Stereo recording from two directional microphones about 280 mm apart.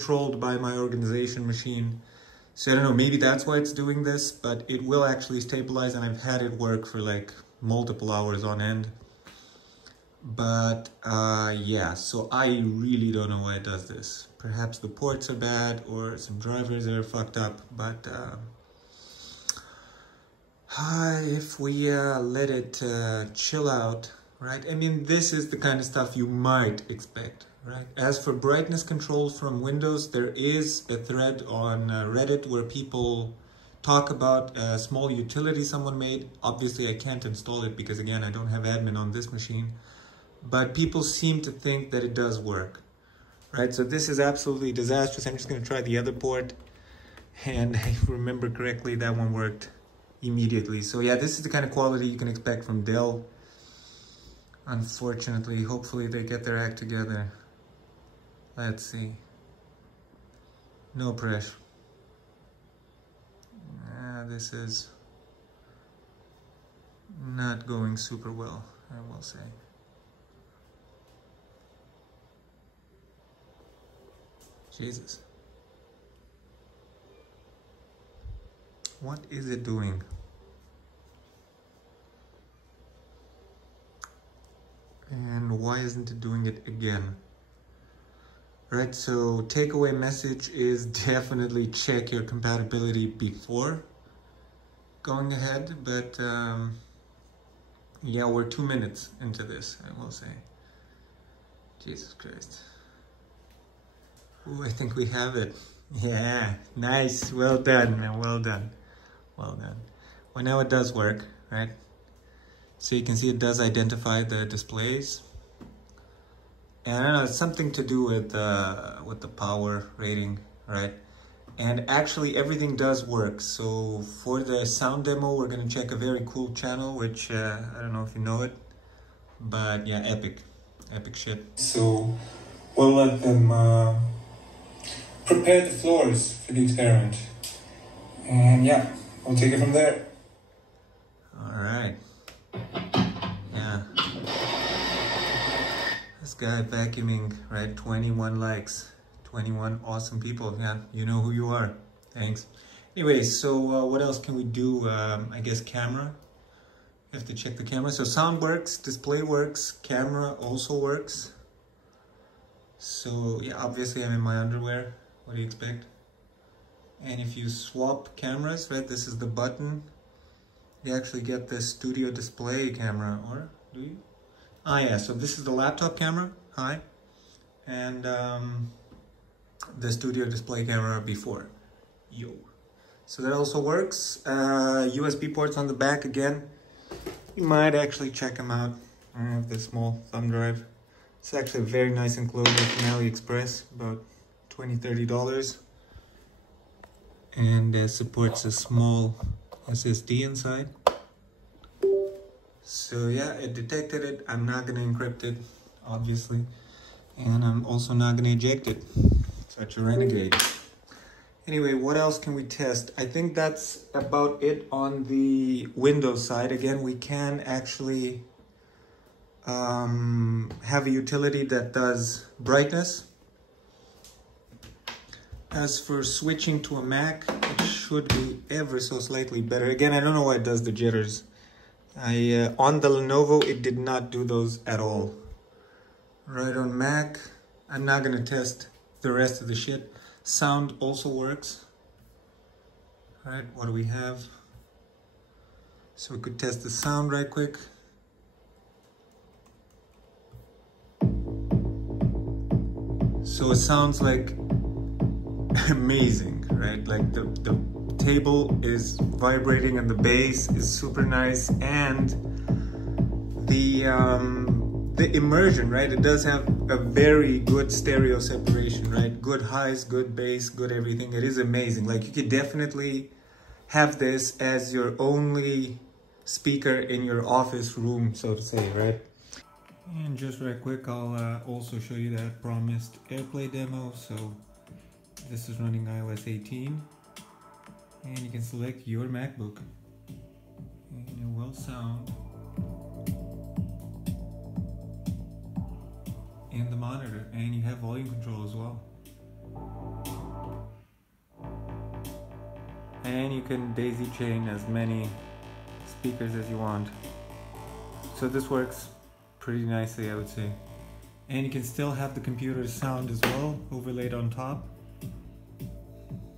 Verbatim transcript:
trolled by my organization machine. So I don't know, maybe that's why it's doing this, but it will actually stabilize, and I've had it work for like multiple hours on end. But uh, yeah, so I really don't know why it does this. Perhaps the ports are bad or some drivers are fucked up, but uh, uh, if we uh, let it uh, chill out, right? I mean, this is the kind of stuff you might expect, right? As for brightness control from Windows, there is a thread on uh, Reddit where people talk about a small utility someone made. Obviously, I can't install it because, again, I don't have admin on this machine. But people seem to think that it does work, right? So this is absolutely disastrous. I'm just going to try the other port. And if I remember correctly, that one worked immediately. So yeah, this is the kind of quality you can expect from Dell. Unfortunately, hopefully they get their act together. Let's see. No pressure. Uh, this is not going super well, I will say. Jesus. What is it doing? And why isn't it doing it again? Right, so takeaway message is definitely check your compatibility before going ahead, but um, yeah, we're two minutes into this, I will say. Jesus Christ. Ooh, I think we have it. Yeah, nice, well done, man, well done, well done. Well, now it does work, right? So you can see it does identify the displays. And I don't know, it's something to do with, uh, with the power rating, right? And actually everything does work. So for the sound demo, we're gonna check a very cool channel, which uh, I don't know if you know it, but yeah, epic, epic shit. So we'll let them uh, prepare the floors for the experiment. And yeah, we'll take it from there. All right. Yeah. This guy vacuuming, right? twenty-one likes, twenty-one awesome people. Yeah, you know who you are. Thanks. Anyway, so uh, what else can we do? Um, I guess camera. You have to check the camera. So sound works, display works, camera also works. So yeah, obviously I'm in my underwear. What do you expect? And if you swap cameras, right, this is the button. You actually get the studio display camera, or do you? Ah yeah, so this is the laptop camera, hi. And um, the studio display camera before, yo. So that also works. Uh, U S B ports on the back again. You might actually check them out. I have this small thumb drive. It's actually a very nice enclosure from AliExpress, about twenty, thirty dollars. And uh, supports a small S S D inside. So yeah, it detected it. I'm not gonna encrypt it, obviously. And I'm also not gonna eject it. Such a renegade. Anyway, what else can we test? I think that's about it on the Windows side. Again, we can actually um, have a utility that does brightness. As for switching to a Mac, it should be ever so slightly better. Again, I don't know why it does the jitters. I uh, on the Lenovo, it did not do those at all. Right on Mac, I'm not gonna test the rest of the shit. Sound also works. All right, what do we have? So we could test the sound right quick. So it sounds like amazing, right? Like the, the table is vibrating and the bass is super nice, and the um, the immersion, right? It does have a very good stereo separation, right? Good highs, good bass, good everything. It is amazing. Like you could definitely have this as your only speaker in your office room, so to say, right? And just right quick, I'll uh, also show you that promised AirPlay demo. So this is running i O S eighteen, and you can select your MacBook, and it will sound in the monitor, and you have volume control as well. And you can daisy chain as many speakers as you want. So this works pretty nicely, I would say. And you can still have the computer's sound as well overlaid on top.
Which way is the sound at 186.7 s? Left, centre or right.
Centre.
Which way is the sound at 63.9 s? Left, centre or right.
Centre.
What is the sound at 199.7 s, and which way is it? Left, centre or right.
Speech, right.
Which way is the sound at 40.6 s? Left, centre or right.
Centre.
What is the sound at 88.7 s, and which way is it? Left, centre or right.
Speech, centre.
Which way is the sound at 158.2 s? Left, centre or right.
Centre.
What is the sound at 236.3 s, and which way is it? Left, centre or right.
Speech, centre.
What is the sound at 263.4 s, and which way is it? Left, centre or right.
Music, centre.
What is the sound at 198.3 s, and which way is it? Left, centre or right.
Speech, right.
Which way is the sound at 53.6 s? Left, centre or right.
Centre.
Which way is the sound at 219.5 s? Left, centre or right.
Centre.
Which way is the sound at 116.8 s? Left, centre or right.
Centre.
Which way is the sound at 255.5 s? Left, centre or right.
Centre.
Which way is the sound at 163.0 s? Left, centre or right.
Centre.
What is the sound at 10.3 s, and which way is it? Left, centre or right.
A man's voice, centre.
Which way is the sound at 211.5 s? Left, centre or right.
Centre.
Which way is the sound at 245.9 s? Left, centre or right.
Centre.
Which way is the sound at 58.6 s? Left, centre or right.
Centre.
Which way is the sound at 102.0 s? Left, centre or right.
Centre.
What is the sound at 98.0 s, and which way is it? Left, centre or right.
Speech, centre.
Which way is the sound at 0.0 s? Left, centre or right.
Centre.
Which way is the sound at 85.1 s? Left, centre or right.
Centre.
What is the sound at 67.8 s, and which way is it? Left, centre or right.
Speech, centre.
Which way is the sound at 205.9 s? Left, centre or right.
Right.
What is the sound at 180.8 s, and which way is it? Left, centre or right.
Speech, centre.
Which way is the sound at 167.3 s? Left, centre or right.
Right.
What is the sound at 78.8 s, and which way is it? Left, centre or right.
Speech, centre.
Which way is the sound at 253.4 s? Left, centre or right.
Centre.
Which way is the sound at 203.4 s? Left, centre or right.
Centre.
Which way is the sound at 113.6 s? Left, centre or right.
Centre.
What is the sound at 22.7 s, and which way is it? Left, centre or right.
Speech, centre.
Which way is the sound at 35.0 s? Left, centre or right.
Centre.